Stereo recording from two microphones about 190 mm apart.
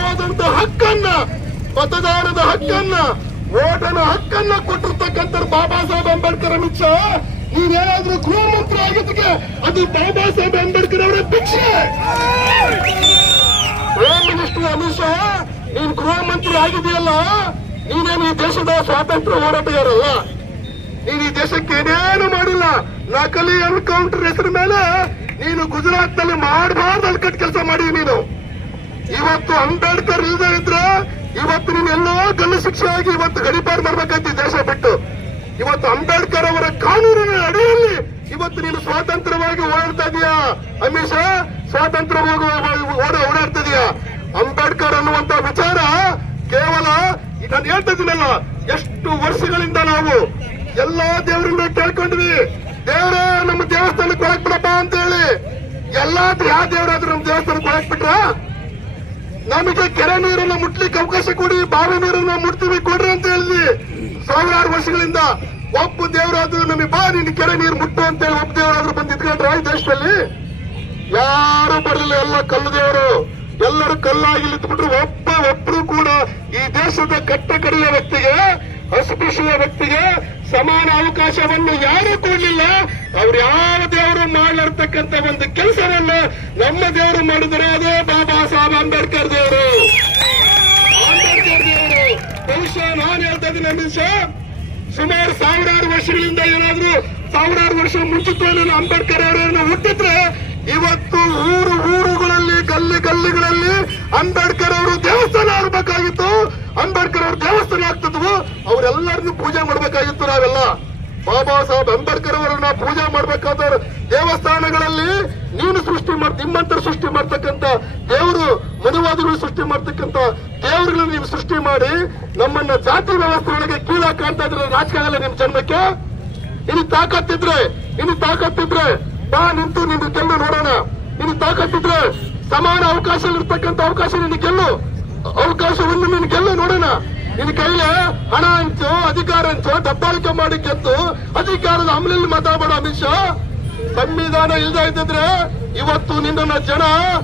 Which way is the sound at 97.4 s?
60° left (ahead or behind).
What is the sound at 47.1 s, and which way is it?
A man's voice, 5° left (ahead or behind).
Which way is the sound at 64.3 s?
20° left (ahead or behind).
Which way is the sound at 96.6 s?
80° left.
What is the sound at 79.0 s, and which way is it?
Speech, 60° left (ahead or behind).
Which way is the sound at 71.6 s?
30° left (ahead or behind).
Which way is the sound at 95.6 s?
90° left.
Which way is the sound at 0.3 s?
5° left (ahead or behind).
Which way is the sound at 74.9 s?
40° left (ahead or behind).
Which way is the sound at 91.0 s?
70° left (ahead or behind).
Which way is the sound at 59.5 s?
25° left (ahead or behind).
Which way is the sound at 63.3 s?
20° left (ahead or behind).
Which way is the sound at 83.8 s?
75° left (ahead or behind).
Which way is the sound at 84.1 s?
75° left (ahead or behind).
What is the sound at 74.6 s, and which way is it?
Speech, 20° left (ahead or behind).